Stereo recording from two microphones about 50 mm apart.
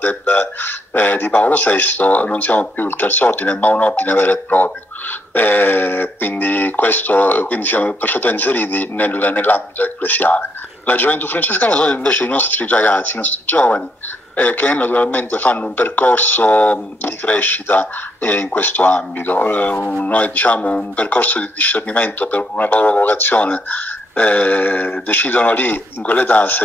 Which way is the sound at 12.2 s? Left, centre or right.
Left.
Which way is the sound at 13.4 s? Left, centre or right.
Left.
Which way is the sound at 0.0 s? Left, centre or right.
Left.